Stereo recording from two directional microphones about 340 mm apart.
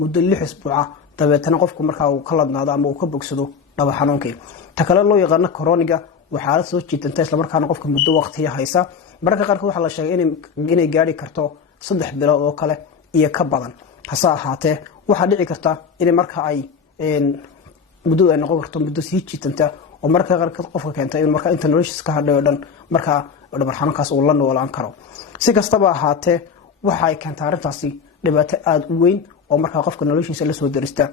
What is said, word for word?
muddo lix isbuuc dabeetana qofku markaa uu ka ladnaado ama uu ka bogsado dhaba xanuunkii ta kale loo yaqaan coroniga waxa la soo jiitantay isla markaana qofka muddo waqti haysa marka qaarkood waxa la sheegay in inay gaari karto saddex bilood oo kale iyo ka badan hasa ahaatee waxa dhici karta in marka ay een muddo ay noqon karto muddo sii jiitanta oo marka qaarkood qofka keentay in marka inta noloshiisa ka hadhay oo dhan marka dhaba xanuunkaas uu la noolaan karo si kastaba ahaatee waxa ay keentay arrintaasi dhibaato aad u weyn oo marka qofka noloshiisa la soo darista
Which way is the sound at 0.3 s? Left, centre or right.
Centre.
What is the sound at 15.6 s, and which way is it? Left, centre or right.
Speech, centre.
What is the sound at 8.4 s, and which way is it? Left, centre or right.
A man's voice, centre.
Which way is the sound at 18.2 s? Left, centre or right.
Centre.